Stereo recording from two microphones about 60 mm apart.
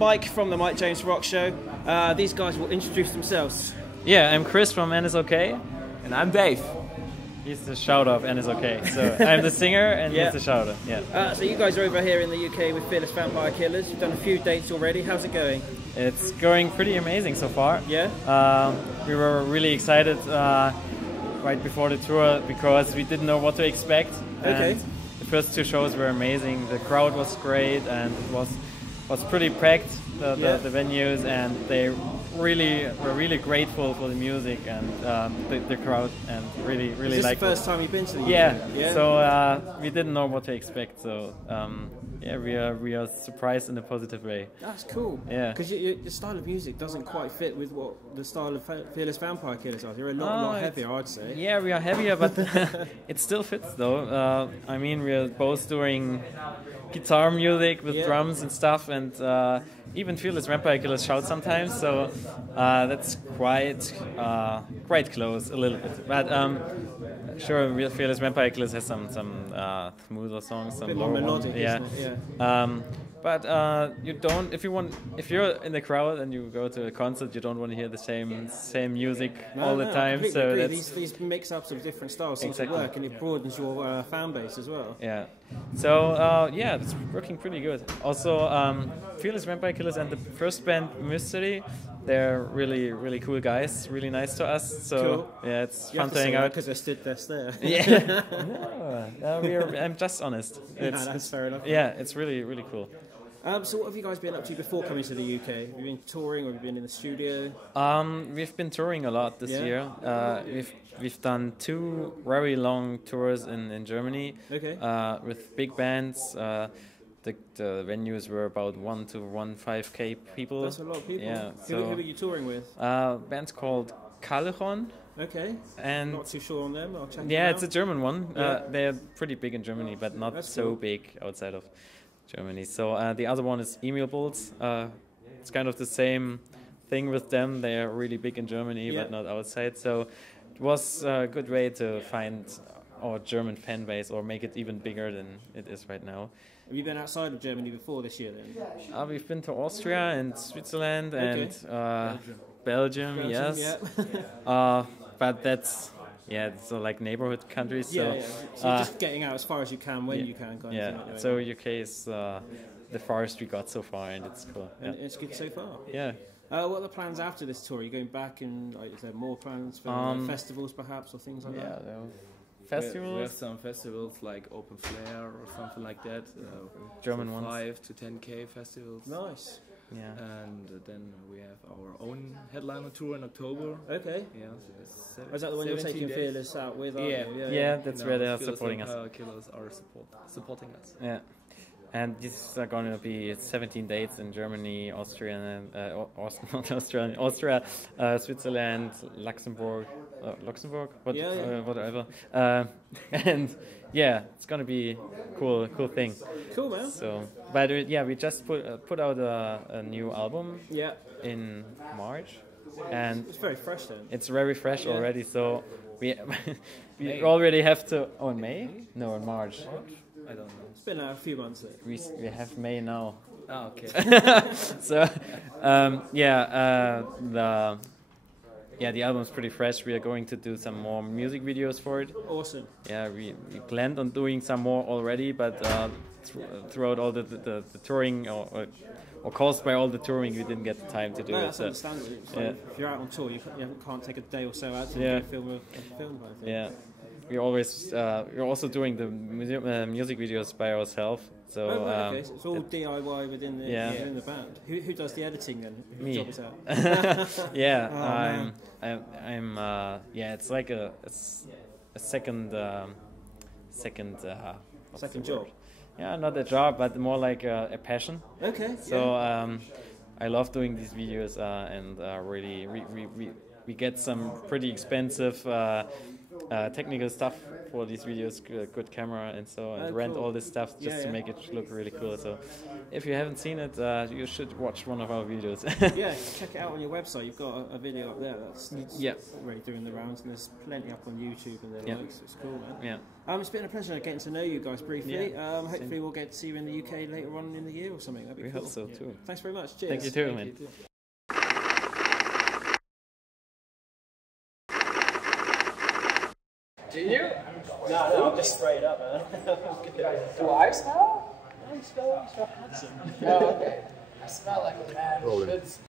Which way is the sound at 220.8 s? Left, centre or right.
Right.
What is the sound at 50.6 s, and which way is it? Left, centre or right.
Speech, right.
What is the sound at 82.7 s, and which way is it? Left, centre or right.
Speech, right.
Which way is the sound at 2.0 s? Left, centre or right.
Centre.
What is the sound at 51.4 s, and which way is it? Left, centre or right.
Speech, left.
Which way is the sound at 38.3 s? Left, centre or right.
Left.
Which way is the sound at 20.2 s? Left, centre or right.
Left.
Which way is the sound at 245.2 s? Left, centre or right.
Right.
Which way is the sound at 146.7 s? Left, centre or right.
Right.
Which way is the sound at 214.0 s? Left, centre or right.
Centre.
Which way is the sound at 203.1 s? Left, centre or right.
Right.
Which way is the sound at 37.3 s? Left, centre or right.
Right.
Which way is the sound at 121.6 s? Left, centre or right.
Right.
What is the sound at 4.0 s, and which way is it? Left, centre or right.
Speech, centre.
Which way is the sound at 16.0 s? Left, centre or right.
Left.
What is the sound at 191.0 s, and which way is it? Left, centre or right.
Speech, right.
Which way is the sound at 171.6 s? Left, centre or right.
Centre.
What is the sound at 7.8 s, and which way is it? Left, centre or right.
Speech, left.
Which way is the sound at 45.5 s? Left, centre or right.
Right.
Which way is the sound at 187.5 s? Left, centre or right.
Right.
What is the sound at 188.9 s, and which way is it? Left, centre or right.
Speech, left.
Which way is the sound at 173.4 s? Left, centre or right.
Left.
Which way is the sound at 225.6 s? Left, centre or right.
Right.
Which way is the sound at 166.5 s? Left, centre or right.
Right.